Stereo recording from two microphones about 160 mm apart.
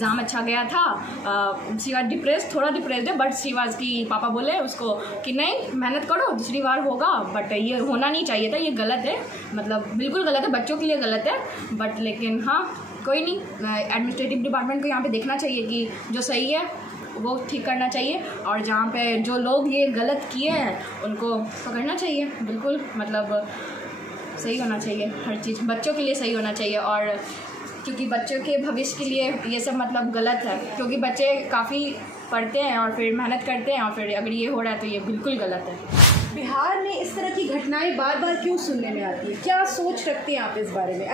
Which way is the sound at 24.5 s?
10° left (ahead or behind).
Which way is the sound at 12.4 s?
10° left (ahead or behind).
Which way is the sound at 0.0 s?
10° left (ahead or behind).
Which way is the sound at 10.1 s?
10° left (ahead or behind).